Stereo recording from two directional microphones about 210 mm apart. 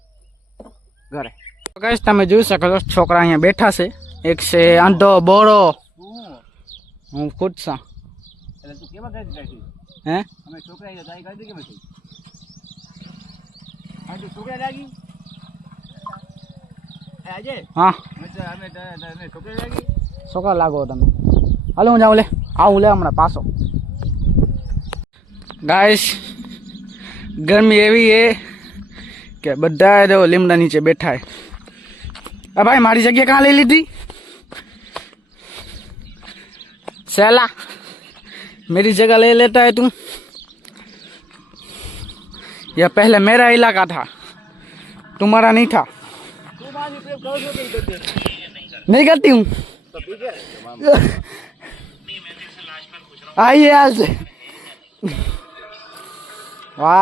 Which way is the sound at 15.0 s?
45° right (ahead or behind).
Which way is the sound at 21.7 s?
20° right (ahead or behind).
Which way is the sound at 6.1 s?
15° left (ahead or behind).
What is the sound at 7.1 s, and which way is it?
Speech, 5° right (ahead or behind).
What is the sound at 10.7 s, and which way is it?
Speech, 15° left (ahead or behind).